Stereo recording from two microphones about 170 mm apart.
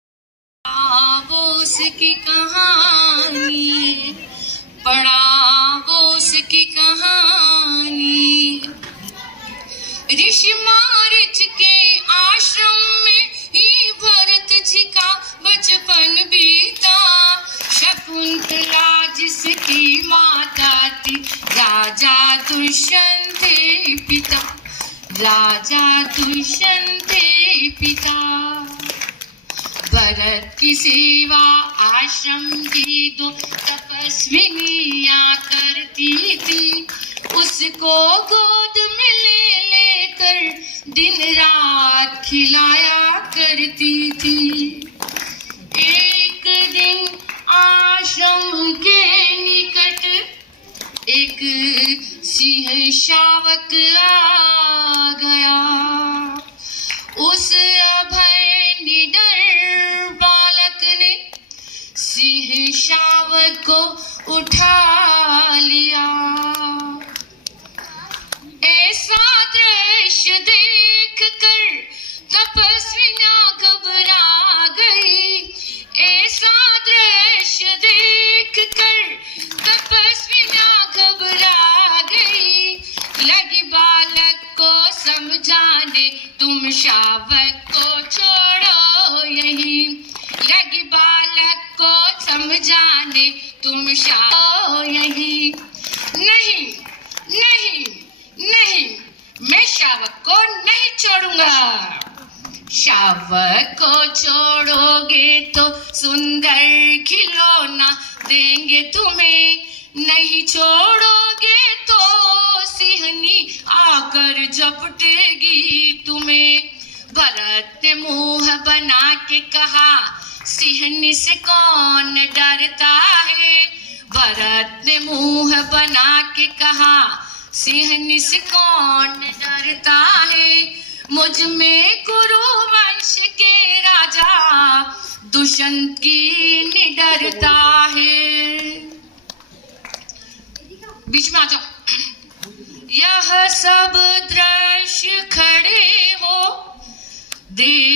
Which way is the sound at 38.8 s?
50° left (ahead or behind).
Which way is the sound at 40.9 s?
50° left (ahead or behind).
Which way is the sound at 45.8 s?
40° right (ahead or behind).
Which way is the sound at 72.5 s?
60° left (ahead or behind).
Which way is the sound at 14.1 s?
65° right (ahead or behind).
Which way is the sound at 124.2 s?
50° left (ahead or behind).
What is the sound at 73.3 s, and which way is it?
Child singing, 60° left (ahead or behind).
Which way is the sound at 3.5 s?
15° left (ahead or behind).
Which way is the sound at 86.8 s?
70° left (ahead or behind).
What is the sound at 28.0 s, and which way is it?
Child singing, 45° left (ahead or behind).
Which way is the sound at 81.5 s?
70° left (ahead or behind).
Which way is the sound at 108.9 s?
50° left (ahead or behind).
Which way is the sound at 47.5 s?
55° left (ahead or behind).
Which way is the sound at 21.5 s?
45° left (ahead or behind).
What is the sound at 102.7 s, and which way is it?
Female singing, 60° left (ahead or behind).